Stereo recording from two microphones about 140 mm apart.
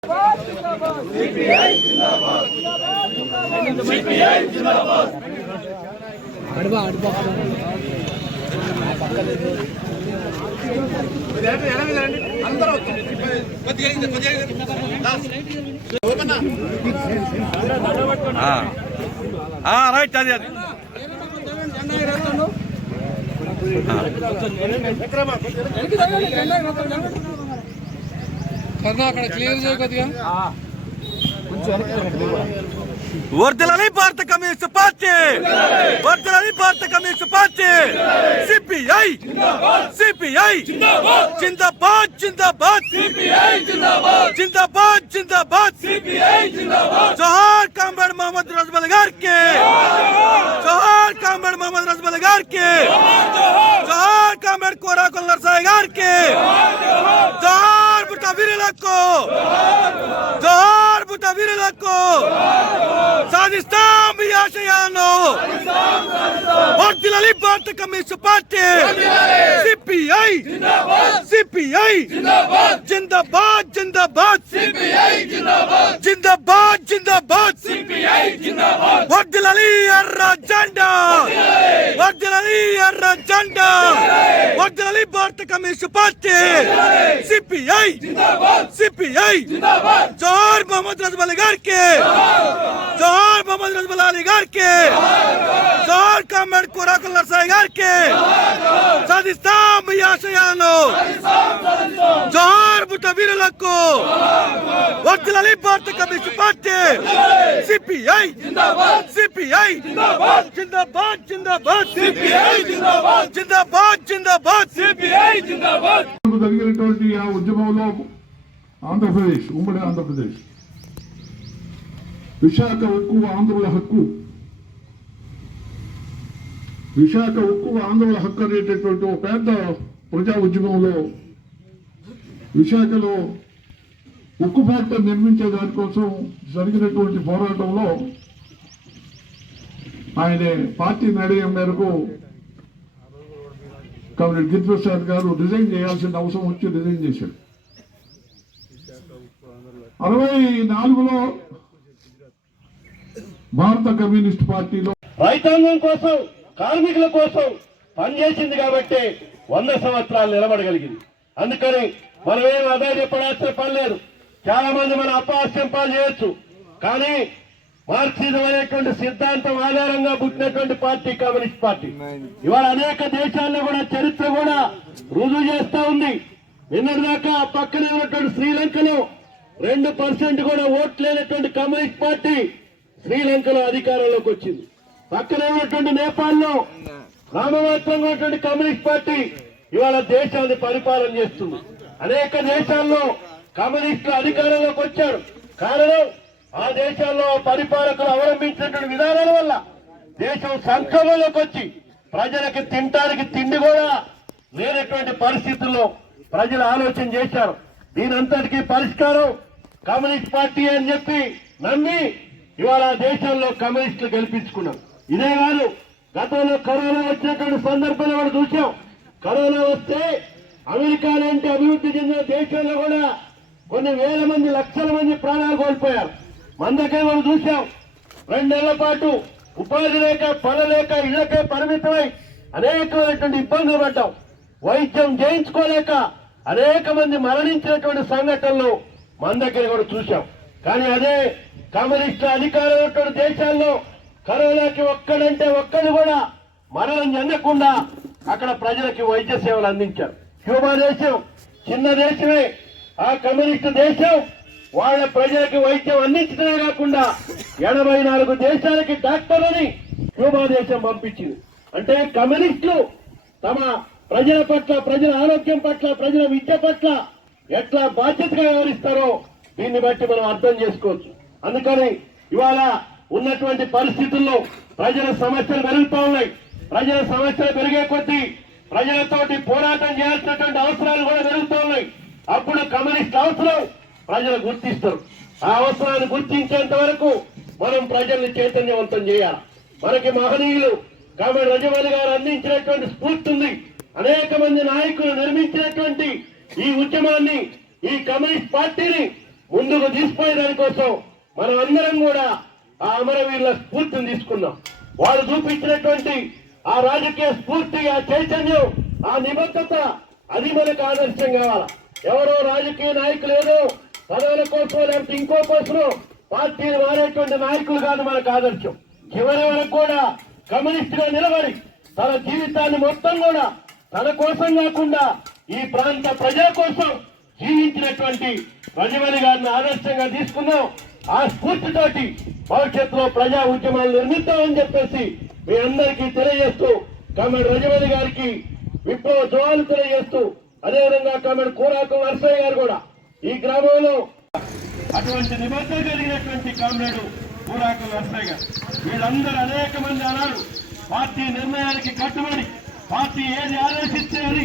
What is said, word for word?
Right అది అది అక్కడ క్లియర్ చేయ కొద్దిగా వర్ధిల్లాలి భారత కమ్యూనిస్ట్ పార్టీ, వర్ధిల్లాలి భారత కమ్యూనిస్ట్ పార్టీ. సిపిఐ సిపిఐ జిందాబాద్ జిందాబాద్ జిందాబాద్ జిందాబాద్. జోహార్ కామ్రేడ్ మహమ్మద్ రజ్మల్ గారికి, జోహార్ కామ్రేడ్ మహమ్మద్ రజ్మల్ గారికి, జోహార్ కామ్రేడ్ కోరాకుల నరసాయి గారికి, జోహార్ బుట్ట వీరులకు, జోహార్ బుట్ట వీరులకు. సాధిస్తాం ఈ ఆశయాలను. వర్ధిల్లాలి భారత కమ్యూనిస్ట్ పార్టీ. సిపిఐ సిపిఐ జిందాబాద్ జిందాబాద్ జిందాబాద్ జిందాబాద్. వర్ధిల్లాలి ఎర్ర జెండా, వర్ధిల్లాలి ఎర్ర జెండా, వర్ధిల్లాలి భారత కమ్యూనిస్ట్ పార్టీ. CPI CPI. జోహార్ మహమ్మద్ రజ్మల్ గారికి, జోహార్ మహమ్మద్ రజ్మల్ అలీ గారికి, జోహార్ కామ్రేడ్ కోరాకుల నరసాయి గారికి. సాధిస్తాం ఈ ఆశయాలను. జోహార్ బుట్ట వీరులకు. వర్ధిల్లాలి భారత కమ్యూనిస్ట్ పార్టీ. సిపిఐ సిపిఐ జిందాబాద్ జిందాబాద్ జిందాబాద్ జిందాబాద్. జరిగినటువంటి ఆ ఉద్యమంలో ఆంధ్రప్రదేశ్, ఉమ్మడి ఆంధ్రప్రదేశ్, విశాఖ ఉక్కు ఆంధ్రుల హక్కు, విశాఖ ఉక్కు ఆంధ్రుల హక్కు అనేటటువంటి ఒక పెద్ద ప్రజా ఉద్యమంలో విశాఖలో ఉక్కు ఫ్యాక్టరీ నిర్మించే దానికోసం జరిగినటువంటి పోరాటంలో ఆయన పార్టీ నిర్ణయం మేరకు కామ్రేడ్ గిరిప్రసాద్ గారు రిజైన్ చేయాల్సిన అవసరం వచ్చి రిజైన్ చేశారు. అరవై నాలుగులో భారత కమ్యూనిస్ట్ పార్టీలో రైతాంగం కోసం, కార్మికుల కోసం పనిచేసింది కాబట్టి వంద సంవత్సరాలు నిలబడగలిగింది. అందుకని మనం ఏం అదే చెప్పడాల్సిన పని లేదు. చాలా మంది మన అపహాస్యం పాలు చేయొచ్చు, కానీ మార్క్సిజం అనేటువంటి సిద్ధాంతం ఆధారంగా పుట్టినటువంటి పార్టీ కమ్యూనిస్ట్ పార్టీ. ఇవాళ అనేక దేశాల్లో కూడా చరిత్ర కూడా రుజువు చేస్తా ఉంది. నిన్నటిదాకా పక్కనే ఉన్నటువంటి శ్రీలంకలో రెండు పర్సెంట్ కూడా ఓట్లు లేనటువంటి కమ్యూనిస్ట్ పార్టీ శ్రీలంకలో అధికారంలోకి వచ్చింది. పక్కనే ఉన్నటువంటి నేపాల్లో నామమాత్రంగా ఉన్నటువంటి కమ్యూనిస్ట్ పార్టీ ఇవాళ దేశాన్ని పరిపాలన చేస్తుంది. అనేక దేశాల్లో కమ్యూనిస్టులు అధికారంలోకి వచ్చారు. కారణం ఆ దేశాల్లో పరిపాలకులు అవలంబించినటువంటి విధానాల వల్ల దేశం సంక్షోభంలోకి వచ్చి ప్రజలకి తినటానికి తిండి కూడా లేనటువంటి పరిస్థితుల్లో ప్రజలు ఆలోచన చేశారు. దీనంతటికీ పరిష్కారం కమ్యూనిస్ట్ పార్టీ అని చెప్పి నమ్మి ఇవాళ దేశంలో కమ్యూనిస్టులు గెలిపించుకున్నారు. ఇదే కాదు, గతంలో కరోనా వచ్చినటువంటి సందర్భంలో కూడా చూసాం. కరోనా వస్తే అమెరికా లాంటి అభివృద్ధి చెందిన దేశాల్లో కూడా కొన్ని వేల మంది లక్షల మంది ప్రాణాలు కోల్పోయారు. మన దగ్గర మనం చూసాం. రెండు నెలల పాటు ఉపాధి లేక పని లేక ఇళ్లకే పరిమితమై అనేకమైనటువంటి ఇబ్బందులు పడ్డాం. వైద్యం చేయించుకోలేక అనేక మంది మరణించినటువంటి సంఘటనలు మన దగ్గర కూడా చూసాం. కానీ అదే కమ్యూనిస్టు అధికారం ఉన్నటువంటి దేశాల్లో కరోనాకి ఒక్కడంటే ఒక్కడు కూడా మరణం చెందకుండా అక్కడ ప్రజలకి వైద్య సేవలు అందించారు. క్యూబా దేశం చిన్న దేశమే. ఆ కమ్యూనిస్టు దేశం వాళ్ళ ప్రజలకి వైద్యం అందించడమే కాకుండా ఎనభై నాలుగు దేశాలకి డాక్టర్లని క్యూబా దేశం పంపించింది. అంటే కమ్యూనిస్టులు తమ ప్రజల పట్ల, ప్రజల ఆరోగ్యం పట్ల, ప్రజల విద్య పట్ల ఎట్లా బాధ్యతగా వ్యవహరిస్తారో దీన్ని బట్టి మనం అర్థం చేసుకోవచ్చు. అందుకని ఇవాళ ఉన్నటువంటి పరిస్థితుల్లో ప్రజల సమస్యలు పెరుగుతూ ఉన్నాయి. ప్రజల సమస్యలు పెరిగే కొద్దీ ప్రజలతోటి పోరాటం చేయాల్సినటువంటి అవసరాలు కూడా పెరుగుతూ ఉన్నాయి. అప్పుడు కమ్యూనిస్ట్ అవసరం ప్రజలు గుర్తిస్తారు. ఆ అవసరాన్ని గుర్తించేంత వరకు మనం ప్రజల్ని చైతన్యవంతం చేయాలి. మనకి మహనీయులు కాబట్టి రజవల్లి గారు అందించినటువంటి స్ఫూర్తి ఉంది. అనేక మంది నాయకులు నిర్మించినటువంటి ఈ ఉద్యమాన్ని, ఈ కమ్యూనిస్ట్ పార్టీని ముందుకు తీసుకునే దానికోసం మనం అందరం కూడా ఆ అమరవీరుల స్ఫూర్తిని తీసుకున్నాం. వాళ్ళు చూపించినటువంటి ఆ రాజకీయ స్ఫూర్తి, ఆ చైతన్యం, ఆ నిబద్ధత, అది మనకు ఆదర్శం కావాలి. ఎవరో రాజకీయ నాయకులు ఏదో పదవుల కోసం లేకపోతే ఇంకో కోసమో పార్టీలు మారేటువంటి నాయకులు కాదు మనకు ఆదర్శం. చివరి వరకు కూడా కమ్యూనిస్ట్ గా నిలబడి తన జీవితాన్ని మొత్తం కూడా తన కోసం కాకుండా ఈ ప్రాంత ప్రజల కోసం జీవించినటువంటి రజవల్లి గారిని ఆదర్శంగా తీసుకున్నాం. ఆ స్ఫూర్తితోటి భవిష్యత్తులో ప్రజా ఉద్యమాలు నిర్మిద్దామని చెప్పేసి మీ అందరికీ తెలియజేస్తూ కామెడ్ రజవల్లి గారికి విప్లవ జోహాలు తెలియజేస్తూ, అదేవిధంగా కామెడ్ కూరాకు నర్సయ్య గారు కూడా ఈ గ్రామంలో అటువంటి నిబద్ధత కలిగినటువంటి కామ్రేడు కూరాకు నర్సయ్య గారు, వీళ్ళందరూ అనేక మంది అన్నారు పార్టీ నిర్ణయానికి కట్టుబడి పార్టీ ఏది ఆదేశిస్తే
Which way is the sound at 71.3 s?
Centre (ahead or behind).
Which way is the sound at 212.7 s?
15° left (ahead or behind).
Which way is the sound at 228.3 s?
45° left (ahead or behind).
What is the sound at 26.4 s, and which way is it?
Speech, 40° left (ahead or behind).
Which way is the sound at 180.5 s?
50° right (ahead or behind).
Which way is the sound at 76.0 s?
25° left (ahead or behind).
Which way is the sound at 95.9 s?
Centre (ahead or behind).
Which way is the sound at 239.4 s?
50° left (ahead or behind).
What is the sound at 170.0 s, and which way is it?
A man's voice, 40° left (ahead or behind).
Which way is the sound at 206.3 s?
15° left (ahead or behind).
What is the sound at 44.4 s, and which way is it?
Speech, centre (ahead or behind).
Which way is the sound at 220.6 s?
35° right (ahead or behind).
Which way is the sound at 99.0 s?
Centre (ahead or behind).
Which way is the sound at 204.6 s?
55° left (ahead or behind).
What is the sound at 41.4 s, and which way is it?
Speech, centre (ahead or behind).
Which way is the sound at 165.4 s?
80° left.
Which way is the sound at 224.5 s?
25° right (ahead or behind).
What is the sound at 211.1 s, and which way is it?
A man's voice, 40° left (ahead or behind).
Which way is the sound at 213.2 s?
30° left (ahead or behind).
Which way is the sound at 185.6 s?
15° right (ahead or behind).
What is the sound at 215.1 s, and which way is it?
A man's voice, 15° left (ahead or behind).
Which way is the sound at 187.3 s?
35° left (ahead or behind).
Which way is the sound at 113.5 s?
Centre (ahead or behind).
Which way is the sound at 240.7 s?
30° left (ahead or behind).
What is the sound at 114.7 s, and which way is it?
Speech, 15° right (ahead or behind).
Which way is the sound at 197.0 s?
30° left (ahead or behind).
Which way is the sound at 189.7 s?
35° left (ahead or behind).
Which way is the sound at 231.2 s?
20° left (ahead or behind).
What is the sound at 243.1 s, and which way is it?
A man's voice, 45° left (ahead or behind).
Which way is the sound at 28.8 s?
90° left.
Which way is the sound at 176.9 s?
85° right.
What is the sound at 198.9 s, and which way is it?
A man's voice, 15° right (ahead or behind).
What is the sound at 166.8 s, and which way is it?
A man's voice, 60° left (ahead or behind).